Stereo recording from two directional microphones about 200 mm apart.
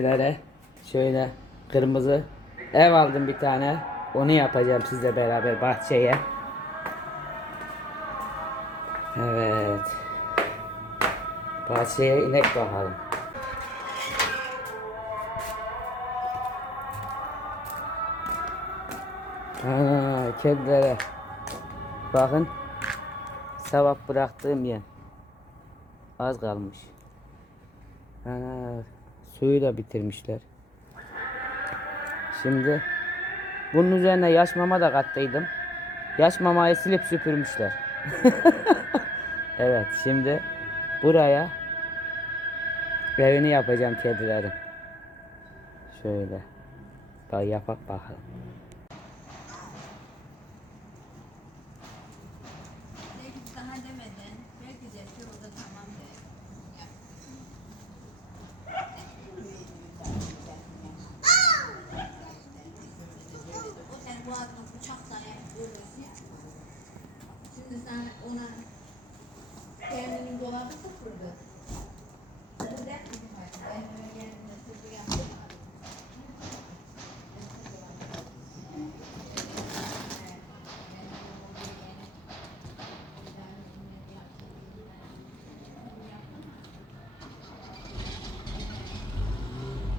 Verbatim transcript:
Şöyle kırmızı ev aldım bir tane. Onu yapacağım sizle beraber bahçeye. Evet. Bahçeye inek bakalım. Ana, kedilere. Bakın. Sabah bıraktığım yer. Az kalmış. Ana, suyu da bitirmişler. Şimdi bunun üzerine yaş mama da kattıydım. Yaş mamayı silip süpürmüşler. Evet, şimdi buraya evini yapacağım kedilerin. Şöyle. Bak yapak bakalım. Belki daha demeden, belki de şurada tamam de. O sen bu adamı bıçakla yapıyorsun ya. Şimdi sen ona kendinin dolabı sıfırdı. Neden mi? Ben böyle kendime sıfır yaptım.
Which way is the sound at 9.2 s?
10° left (ahead or behind).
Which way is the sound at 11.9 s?
15° left (ahead or behind).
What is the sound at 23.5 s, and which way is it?
Speech, 15° left (ahead or behind).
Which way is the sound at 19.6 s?
15° left (ahead or behind).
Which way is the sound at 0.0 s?
30° left (ahead or behind).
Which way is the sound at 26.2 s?
15° left (ahead or behind).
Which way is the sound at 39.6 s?
10° left (ahead or behind).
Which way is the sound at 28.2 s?
10° left (ahead or behind).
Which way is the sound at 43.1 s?
15° left (ahead or behind).